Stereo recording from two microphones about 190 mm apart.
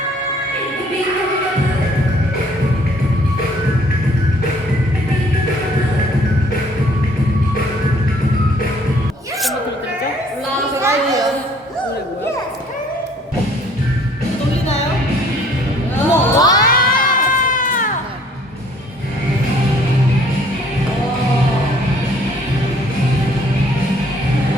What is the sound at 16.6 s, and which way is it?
Crowd, 50° left (ahead or behind).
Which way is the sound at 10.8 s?
15° right (ahead or behind).